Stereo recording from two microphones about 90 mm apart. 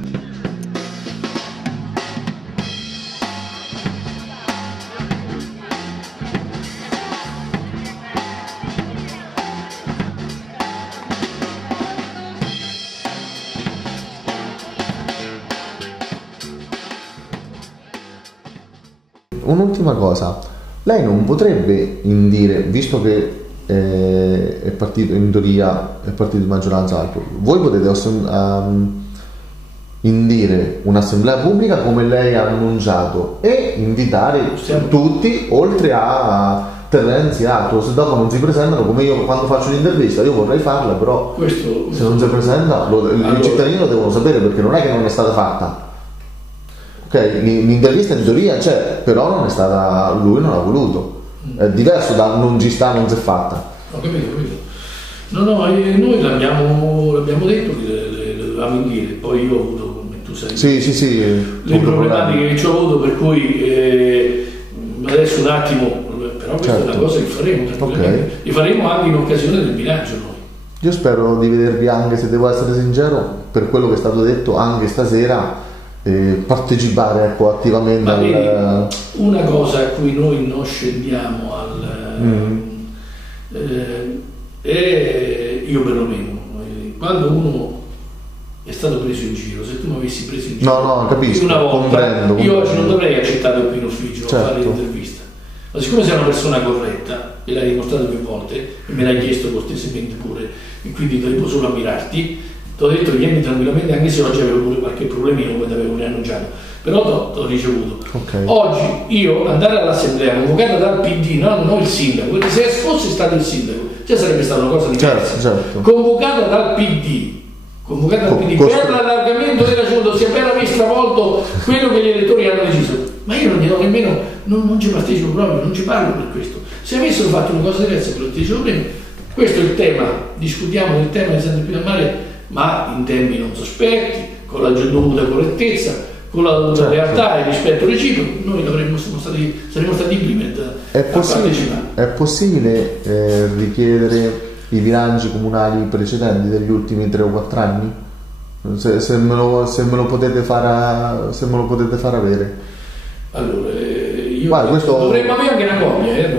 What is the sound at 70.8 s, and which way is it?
Speech, 40° right (ahead or behind).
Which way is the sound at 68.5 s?
5° right (ahead or behind).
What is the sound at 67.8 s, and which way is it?
Speech, 40° right (ahead or behind).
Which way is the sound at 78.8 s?
Centre (ahead or behind).